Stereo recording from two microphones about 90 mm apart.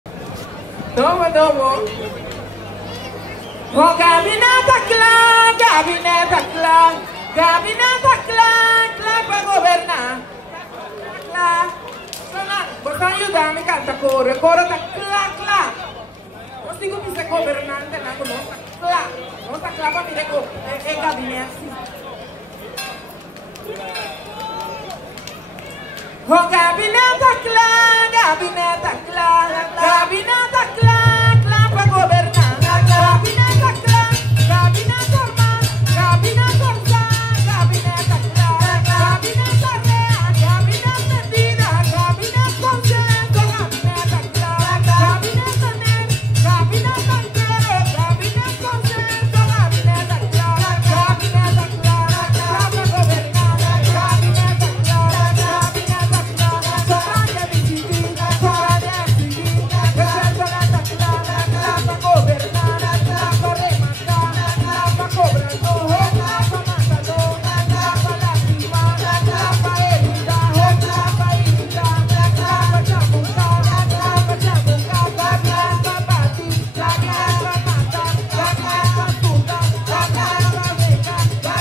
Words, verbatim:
どうもどうも。Oh gabinata clan, gabinata clan, gabinata clan, clan per governare. Clan, clan, posso aiutarmi? Canta coro, coro da clan, clan. Non dico che sei governante, ma non sta clan, non sta clan, ma mi dico è gabinete. Oh gabinata clan, gabinata clan, gabinata clan, clan per governare.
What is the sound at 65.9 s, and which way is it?
Music, 35° left (ahead or behind).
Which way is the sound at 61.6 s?
30° left (ahead or behind).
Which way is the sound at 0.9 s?
25° left (ahead or behind).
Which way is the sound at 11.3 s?
20° left (ahead or behind).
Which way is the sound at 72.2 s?
35° left (ahead or behind).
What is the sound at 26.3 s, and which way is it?
Music, 25° left (ahead or behind).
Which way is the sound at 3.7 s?
20° left (ahead or behind).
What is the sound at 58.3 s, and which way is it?
Music, 15° left (ahead or behind).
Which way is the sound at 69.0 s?
35° left (ahead or behind).